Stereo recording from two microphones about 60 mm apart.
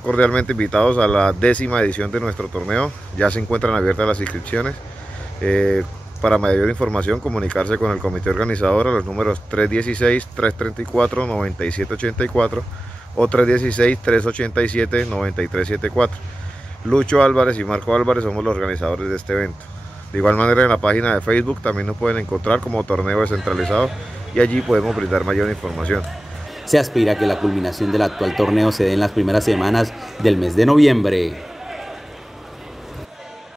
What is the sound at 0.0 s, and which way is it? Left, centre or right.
Speech, centre.